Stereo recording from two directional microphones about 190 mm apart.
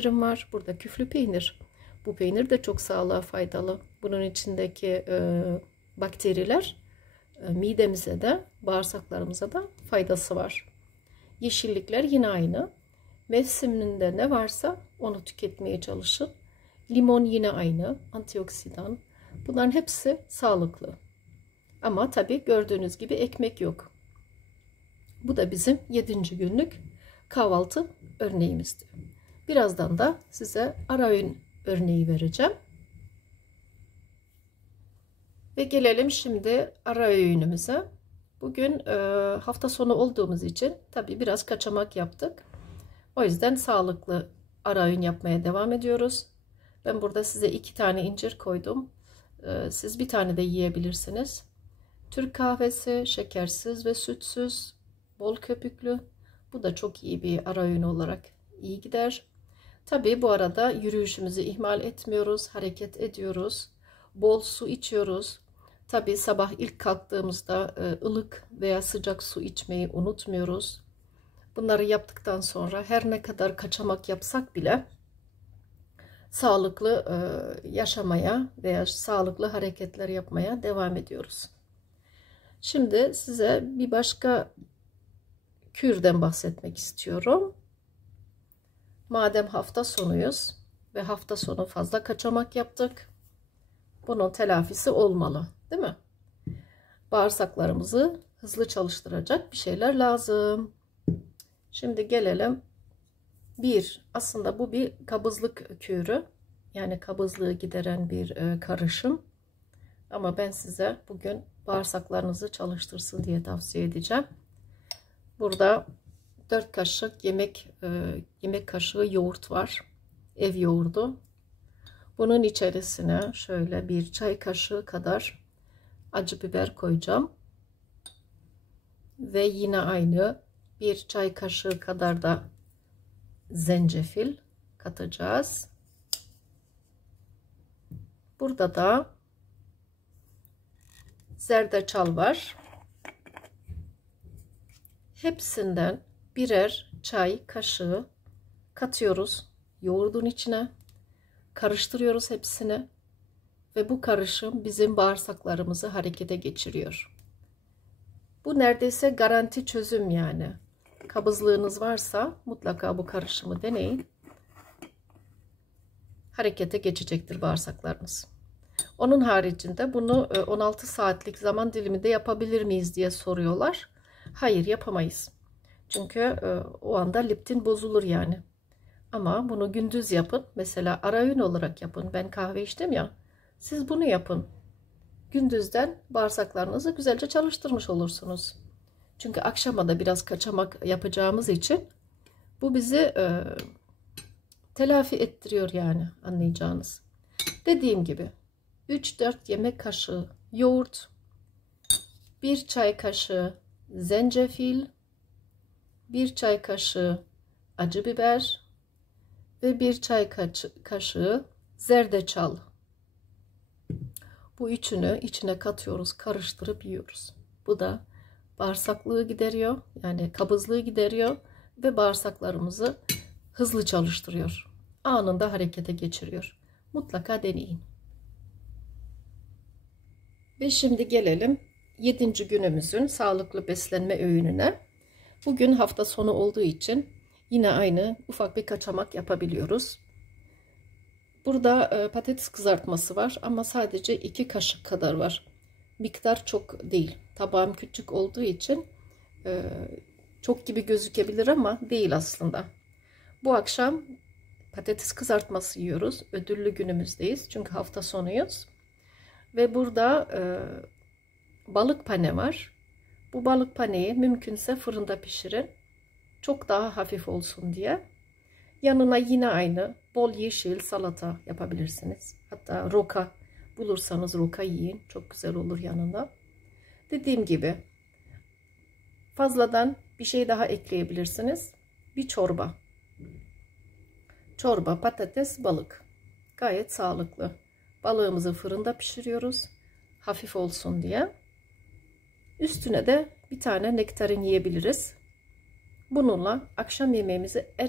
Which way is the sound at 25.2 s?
40° left (ahead or behind).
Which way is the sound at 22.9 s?
30° left (ahead or behind).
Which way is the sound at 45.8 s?
30° left (ahead or behind).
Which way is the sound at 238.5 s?
15° right (ahead or behind).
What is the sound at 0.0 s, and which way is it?
A woman's voice, 45° left (ahead or behind).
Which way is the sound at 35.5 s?
35° left (ahead or behind).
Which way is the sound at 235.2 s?
30° right (ahead or behind).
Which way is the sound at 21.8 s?
35° left (ahead or behind).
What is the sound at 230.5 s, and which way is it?
A woman's voice, 30° right (ahead or behind).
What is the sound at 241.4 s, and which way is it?
A woman's voice, 30° right (ahead or behind).